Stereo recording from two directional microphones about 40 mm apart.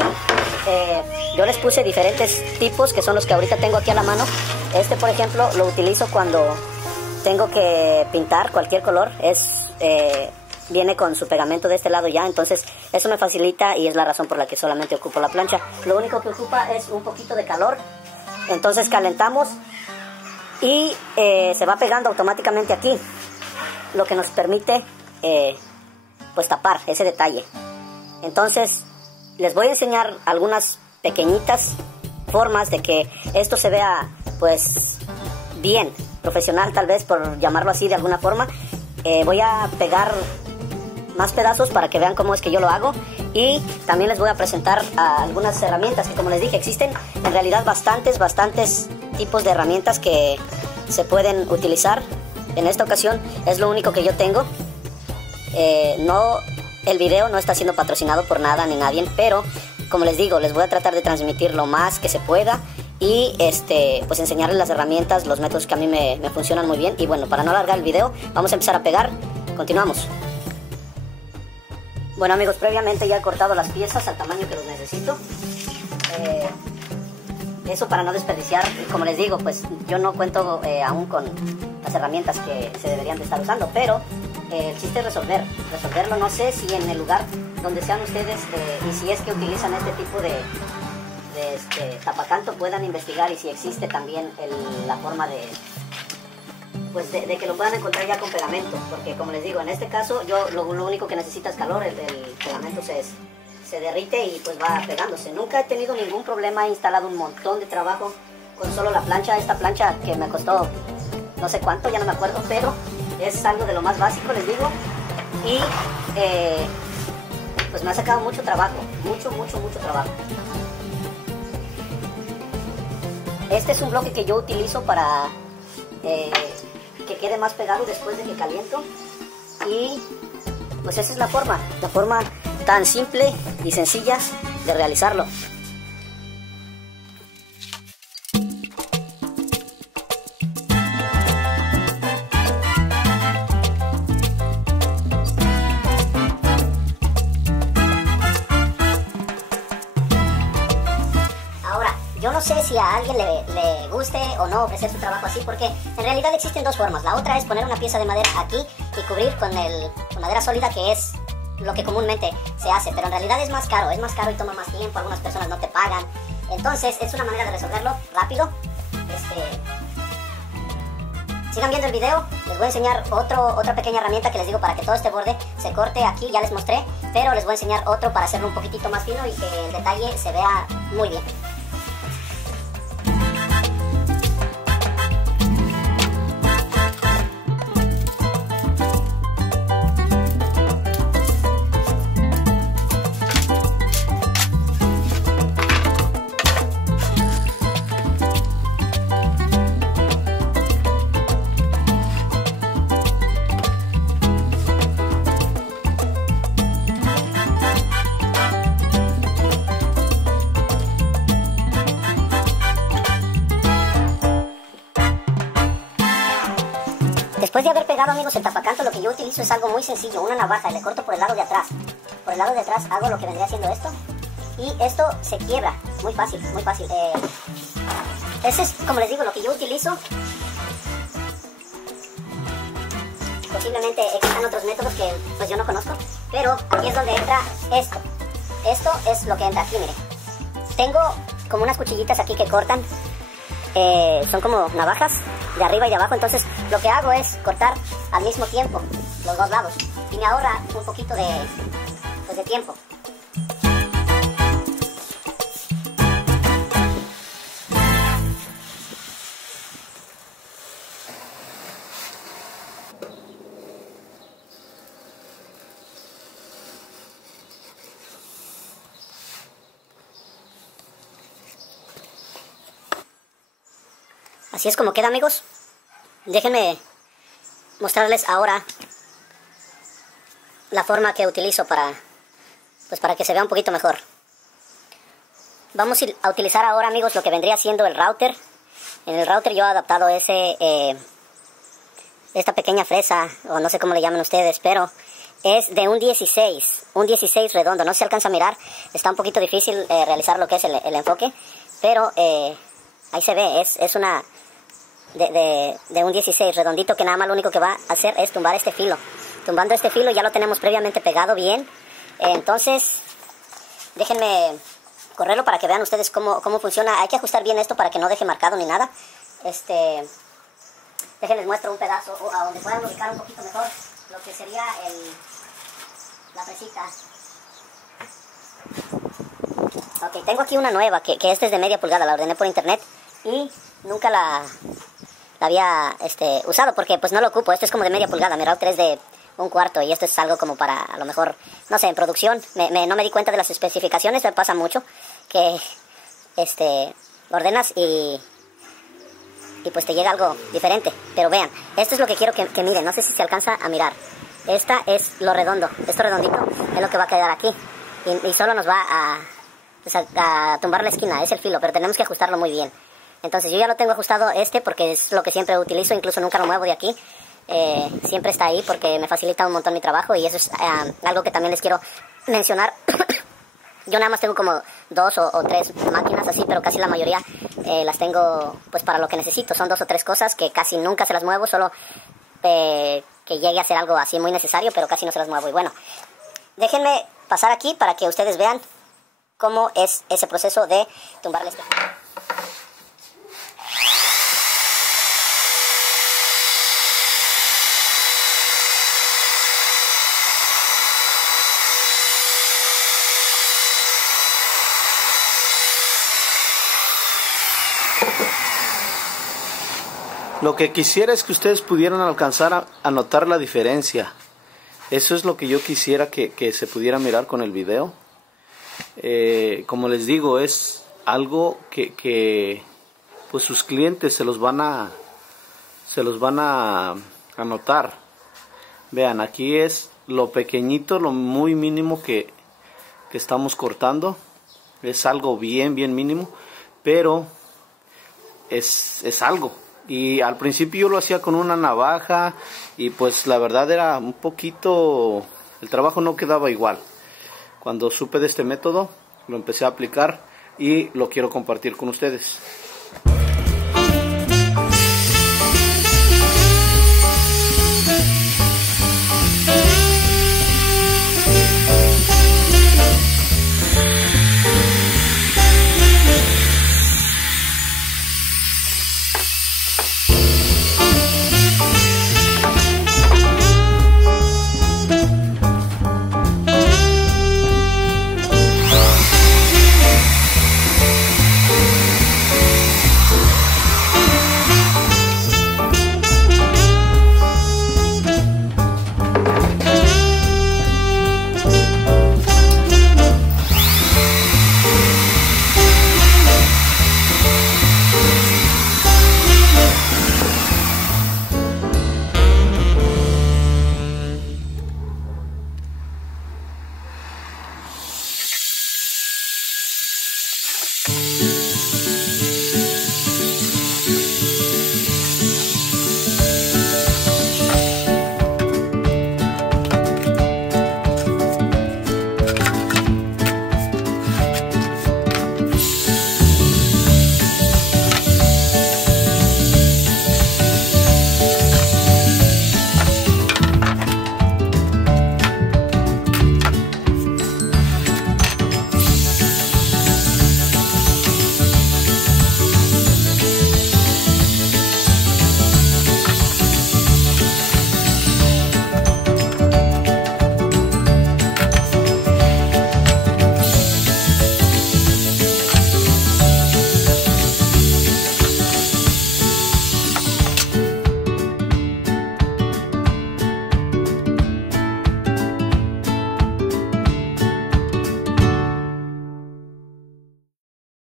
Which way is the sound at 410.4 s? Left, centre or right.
Right.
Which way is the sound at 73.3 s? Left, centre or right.
Right.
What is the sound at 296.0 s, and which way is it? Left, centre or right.
A woman's voice, right.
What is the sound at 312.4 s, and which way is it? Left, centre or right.
Speech, right.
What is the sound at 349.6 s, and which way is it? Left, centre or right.
A woman's voice, right.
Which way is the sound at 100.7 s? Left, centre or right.
Centre.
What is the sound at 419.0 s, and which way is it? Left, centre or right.
A man's voice, right.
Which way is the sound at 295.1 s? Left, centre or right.
Right.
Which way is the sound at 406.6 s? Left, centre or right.
Right.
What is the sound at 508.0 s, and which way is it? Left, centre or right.
Hiss, centre.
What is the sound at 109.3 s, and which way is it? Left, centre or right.
Speech, right.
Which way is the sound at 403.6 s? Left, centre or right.
Centre.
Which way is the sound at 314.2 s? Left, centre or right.
Centre.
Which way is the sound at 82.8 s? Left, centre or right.
Centre.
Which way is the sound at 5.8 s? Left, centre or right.
Right.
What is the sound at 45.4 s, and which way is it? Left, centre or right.
A woman's voice, left.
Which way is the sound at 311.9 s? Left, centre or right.
Right.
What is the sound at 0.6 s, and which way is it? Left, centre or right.
Music, right.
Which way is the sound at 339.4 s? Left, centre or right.
Right.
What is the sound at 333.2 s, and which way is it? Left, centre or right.
A woman's voice, right.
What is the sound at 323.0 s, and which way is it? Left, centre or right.
Speech, right.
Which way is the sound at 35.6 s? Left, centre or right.
Right.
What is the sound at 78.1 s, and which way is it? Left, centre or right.
Speech, right.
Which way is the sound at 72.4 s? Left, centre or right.
Right.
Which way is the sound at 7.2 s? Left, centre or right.
Right.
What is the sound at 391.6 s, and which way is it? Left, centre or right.
Dishes, left.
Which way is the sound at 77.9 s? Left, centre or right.
Right.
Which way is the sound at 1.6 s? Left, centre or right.
Right.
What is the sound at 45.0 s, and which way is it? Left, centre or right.
Speech, left.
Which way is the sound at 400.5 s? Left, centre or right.
Left.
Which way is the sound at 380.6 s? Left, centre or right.
Right.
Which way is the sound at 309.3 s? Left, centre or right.
Right.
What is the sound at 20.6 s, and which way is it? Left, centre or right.
A woman's voice, right.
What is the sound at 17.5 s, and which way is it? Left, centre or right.
Speech, right.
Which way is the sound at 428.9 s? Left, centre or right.
Right.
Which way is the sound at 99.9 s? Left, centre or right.
Right.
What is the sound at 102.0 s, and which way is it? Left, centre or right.
Speech, centre.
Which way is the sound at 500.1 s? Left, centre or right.
Left.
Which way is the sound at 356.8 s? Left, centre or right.
Right.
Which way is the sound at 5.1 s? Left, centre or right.
Right.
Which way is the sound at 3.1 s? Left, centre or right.
Right.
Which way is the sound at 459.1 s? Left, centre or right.
Centre.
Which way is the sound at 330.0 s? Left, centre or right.
Right.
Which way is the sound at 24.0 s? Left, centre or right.
Right.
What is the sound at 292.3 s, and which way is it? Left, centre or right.
A woman's voice, right.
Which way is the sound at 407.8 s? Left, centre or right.
Left.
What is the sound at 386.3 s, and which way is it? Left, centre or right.
A woman's voice, centre.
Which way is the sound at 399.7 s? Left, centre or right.
Left.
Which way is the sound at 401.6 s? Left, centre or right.
Left.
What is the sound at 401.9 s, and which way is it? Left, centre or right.
Wood, centre.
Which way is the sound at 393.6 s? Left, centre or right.
Right.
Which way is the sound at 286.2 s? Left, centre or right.
Right.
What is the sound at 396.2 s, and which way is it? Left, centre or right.
Hair dryer, centre.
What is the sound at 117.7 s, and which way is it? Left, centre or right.
Speech, right.